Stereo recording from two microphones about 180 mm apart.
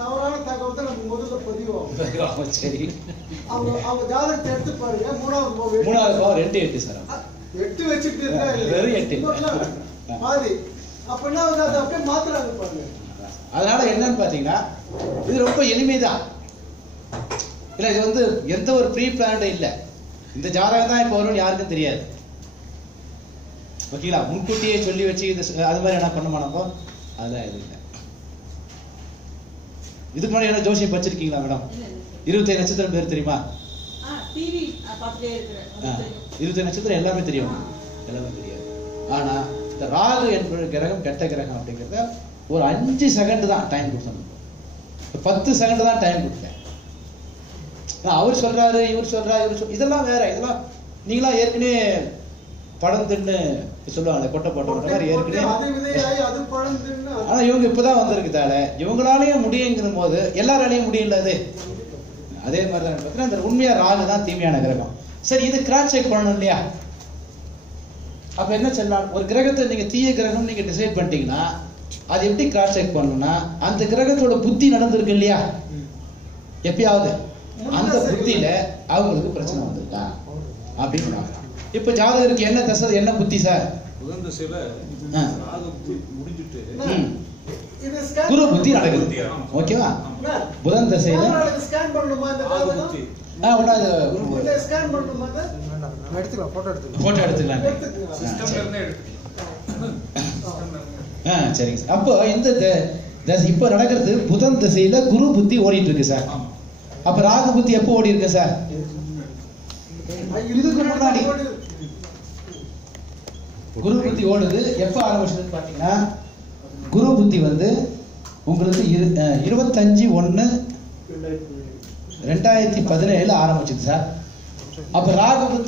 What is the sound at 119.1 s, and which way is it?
A man's voice, 50° right (ahead or behind).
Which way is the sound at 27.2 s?
50° right (ahead or behind).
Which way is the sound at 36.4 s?
50° right (ahead or behind).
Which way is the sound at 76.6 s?
50° right (ahead or behind).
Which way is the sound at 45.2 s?
50° right (ahead or behind).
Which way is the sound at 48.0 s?
50° right (ahead or behind).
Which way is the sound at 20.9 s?
50° right (ahead or behind).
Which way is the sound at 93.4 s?
50° right (ahead or behind).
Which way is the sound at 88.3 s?
50° right (ahead or behind).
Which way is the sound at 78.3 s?
50° right (ahead or behind).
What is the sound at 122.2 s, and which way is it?
A man's voice, 50° right (ahead or behind).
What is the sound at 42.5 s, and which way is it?
A man's voice, 45° right (ahead or behind).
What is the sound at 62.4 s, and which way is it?
A man's voice, 50° right (ahead or behind).